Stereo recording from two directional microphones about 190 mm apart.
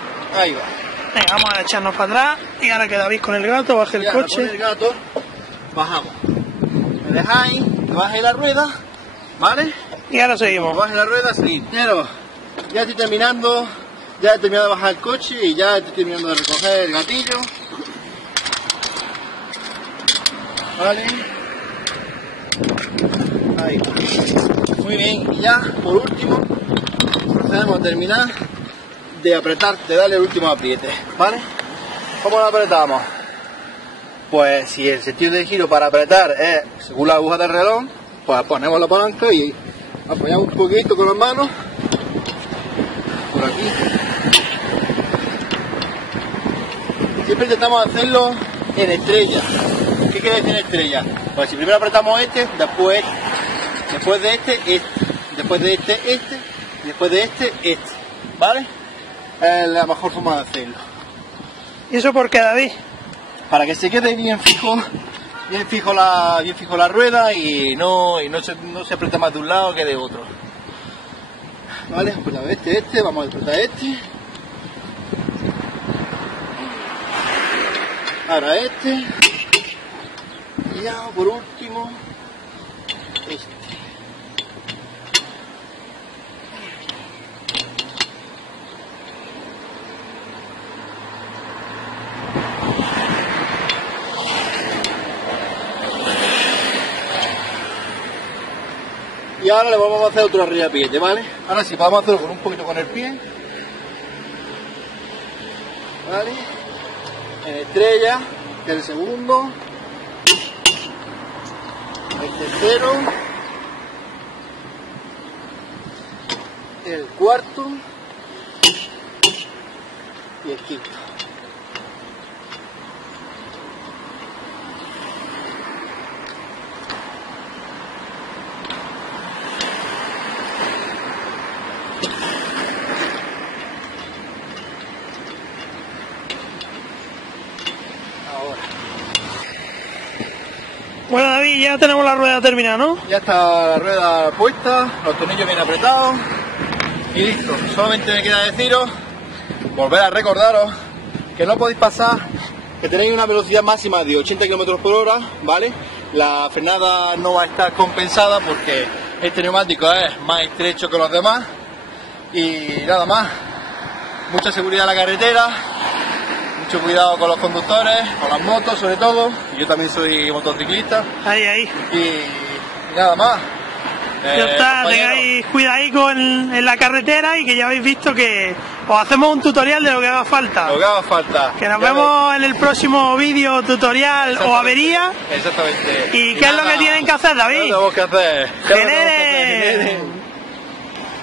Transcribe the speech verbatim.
Ahí va. Venga, vamos a echarnos para atrás y ahora que David con el gato baje el coche. Con el gato bajamos. Me dejáis que baje la rueda, ¿vale? Y ahora seguimos. Baje la rueda, seguimos. Pero ya estoy terminando, ya he terminado de bajar el coche y ya estoy terminando de recoger el gatillo. Vale. Ahí va. Muy bien, y ya por último procedemos a terminar de apretar, de darle el último apriete, ¿vale? ¿Cómo lo apretamos? Pues si el sentido de giro para apretar es según la aguja del reloj, pues ponemos la palanca y apoyamos un poquito con las manos por aquí. Siempre intentamos hacerlo en estrella. ¿Qué quiere decir en estrella? Pues si primero apretamos este, después este, después de este, este, después de este, este, después de este, este, ¿vale? Es la mejor forma de hacerlo. ¿Y eso por qué, David? Para que se quede bien fijo, bien fijo la, bien fijo la rueda y no, y no se, no se aprieta más de un lado que de otro. Vale, apretamos este, este, vamos a apretar este. Ahora este. Y ya por último, este. Y ahora le vamos a hacer otro arriapiete, ¿vale? Ahora sí, vamos a hacerlo con un poquito con el pie. ¿Vale? En estrella, que es el segundo. El tercero. El cuarto. Y el quinto. Bueno, David, ya tenemos la rueda terminada, ¿no? Ya está la rueda puesta, los tornillos bien apretados y listo. Solamente me queda deciros, volver a recordaros que no podéis pasar, que tenéis una velocidad máxima de ochenta kilómetros por hora, ¿vale? La frenada no va a estar compensada porque este neumático es más estrecho que los demás y nada más. Mucha seguridad en la carretera. Mucho cuidado con los conductores, con las motos sobre todo, yo también soy motociclista. Ahí, ahí. Y, y nada más. Ya eh, está, tengáis cuidadico en, en la carretera y que ya habéis visto que os hacemos un tutorial de lo que haga falta. Lo que haga falta. Que nos ya vemos me... en el próximo vídeo tutorial o avería. Exactamente. ¿Y, y qué nada, es lo que tienen que hacer, David? ¿Qué tenemos que hacer? ¿Qué generen?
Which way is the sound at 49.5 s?
50° left (ahead or behind).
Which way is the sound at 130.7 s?
55° left (ahead or behind).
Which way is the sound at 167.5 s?
5° right (ahead or behind).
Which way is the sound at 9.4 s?
10° right (ahead or behind).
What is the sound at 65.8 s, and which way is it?
Speech, 5° right (ahead or behind).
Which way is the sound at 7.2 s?
15° right (ahead or behind).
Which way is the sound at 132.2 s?
50° left (ahead or behind).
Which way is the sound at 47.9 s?
10° right (ahead or behind).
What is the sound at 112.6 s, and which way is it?
Speech, centre (ahead or behind).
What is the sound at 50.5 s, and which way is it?
Speech, 5° right (ahead or behind).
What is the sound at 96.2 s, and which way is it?
Vehicle, 35° left (ahead or behind).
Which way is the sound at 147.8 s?
Centre (ahead or behind).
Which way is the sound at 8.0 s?
25° right (ahead or behind).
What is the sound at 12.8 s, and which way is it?
Speech, centre (ahead or behind).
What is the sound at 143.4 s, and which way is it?
Speech, centre (ahead or behind).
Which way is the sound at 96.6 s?
55° left (ahead or behind).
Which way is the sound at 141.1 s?
5° right (ahead or behind).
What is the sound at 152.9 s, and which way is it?
A man's voice, 25° right (ahead or behind).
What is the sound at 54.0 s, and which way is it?
Speech, 10° right (ahead or behind).